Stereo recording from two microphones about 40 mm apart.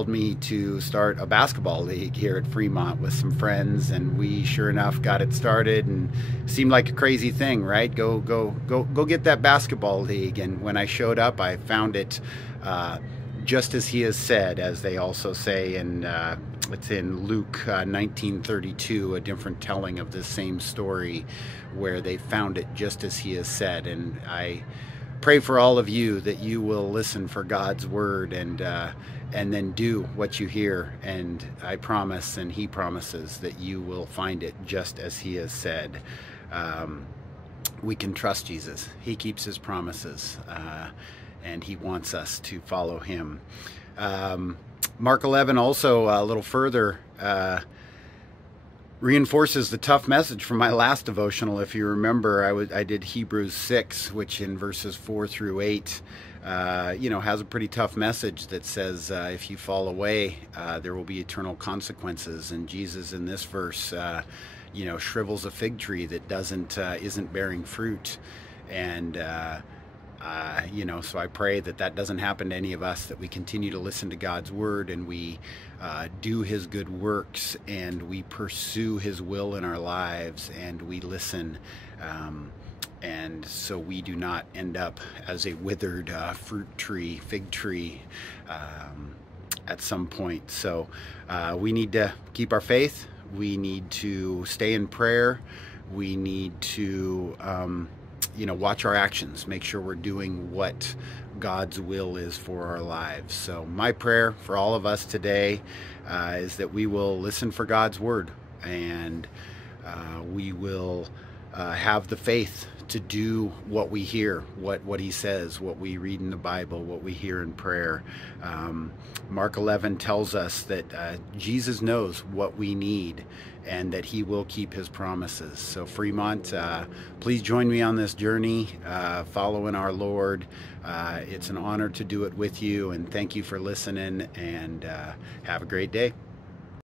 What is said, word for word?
me to start a basketball league here at Fremont with some friends, and we sure enough got it started, and seemed like a crazy thing, right? Go go go go get that basketball league. And when I showed up, I found it uh, just as he has said, as they also say in uh, it's in Luke uh, nineteen thirty-two, a different telling of this same story, where they found it just as he has said. And I pray for all of you that you will listen for God's word and uh, and then do what you hear. And I promise, and he promises, that you will find it just as he has said. Um, we can trust Jesus. He keeps his promises, uh, and he wants us to follow him. Um, Mark eleven also a little further uh, reinforces the tough message from my last devotional. If you remember, I, would, I did Hebrews six, which in verses four through eight, uh, you know, has a pretty tough message that says uh, if you fall away, uh, there will be eternal consequences. And Jesus in this verse, uh, you know, shrivels a fig tree that doesn't uh, isn't bearing fruit, and uh, uh, you know, so I pray that that doesn't happen to any of us. That we continue to listen to God's word, and we Uh, do his good works, and we pursue his will in our lives, and we listen, um, and so we do not end up as a withered uh, fruit tree, fig tree, um, at some point. So uh, we need to keep our faith. We need to stay in prayer. We need to um, you know, watch our actions, make sure we're doing what God's will is for our lives. So my prayer for all of us today uh, is that we will listen for God's word, and uh, we will uh, have the faith to do what we hear, what, what he says, what we read in the Bible, what we hear in prayer. Um, Mark eleven tells us that uh, Jesus knows what we need, and that he will keep his promises. So Fremont, uh, please join me on this journey, uh, following our Lord. Uh, it's an honor to do it with you, and thank you for listening, and uh, have a great day.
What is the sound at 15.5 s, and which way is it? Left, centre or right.
Speech, centre.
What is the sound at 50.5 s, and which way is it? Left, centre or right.
Speech, centre.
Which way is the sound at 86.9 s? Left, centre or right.
Right.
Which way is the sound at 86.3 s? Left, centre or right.
Centre.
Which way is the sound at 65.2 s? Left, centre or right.
Right.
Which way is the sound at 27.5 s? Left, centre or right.
Right.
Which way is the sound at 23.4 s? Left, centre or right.
Right.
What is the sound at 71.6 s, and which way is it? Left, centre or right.
Speech, right.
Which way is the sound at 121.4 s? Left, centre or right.
Right.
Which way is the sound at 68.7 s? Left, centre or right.
Right.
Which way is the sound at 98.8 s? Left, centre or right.
Right.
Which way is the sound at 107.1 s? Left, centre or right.
Right.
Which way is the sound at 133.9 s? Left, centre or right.
Right.